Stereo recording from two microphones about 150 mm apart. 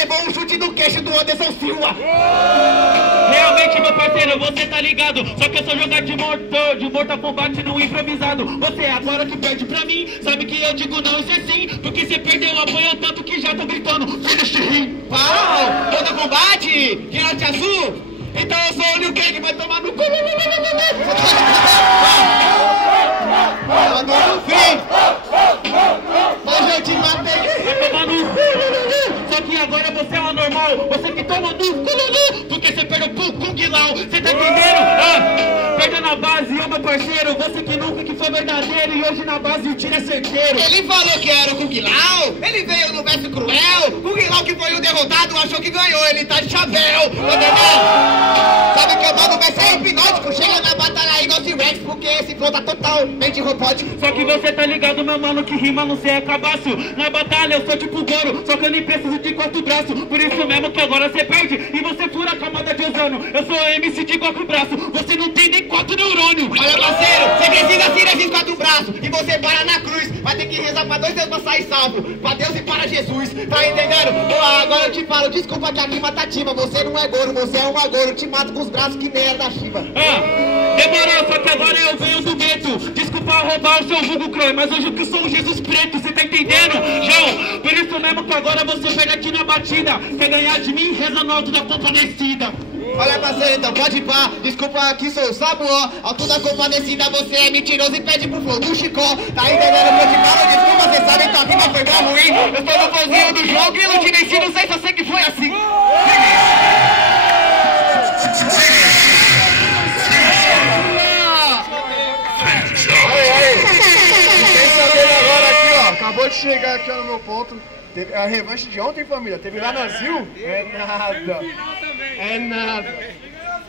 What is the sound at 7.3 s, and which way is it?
Speech, 10° right (ahead or behind).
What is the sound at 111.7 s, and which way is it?
Music, 35° right (ahead or behind).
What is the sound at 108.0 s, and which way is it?
Music, 20° right (ahead or behind).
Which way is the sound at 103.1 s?
10° right (ahead or behind).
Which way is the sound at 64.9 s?
25° right (ahead or behind).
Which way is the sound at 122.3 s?
5° left (ahead or behind).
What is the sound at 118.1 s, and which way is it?
A man's voice, 15° right (ahead or behind).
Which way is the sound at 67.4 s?
50° right (ahead or behind).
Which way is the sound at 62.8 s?
15° right (ahead or behind).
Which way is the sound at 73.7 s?
45° right (ahead or behind).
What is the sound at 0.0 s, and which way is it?
Speech, 20° right (ahead or behind).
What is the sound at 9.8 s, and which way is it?
Speech, 35° right (ahead or behind).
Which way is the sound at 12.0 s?
40° right (ahead or behind).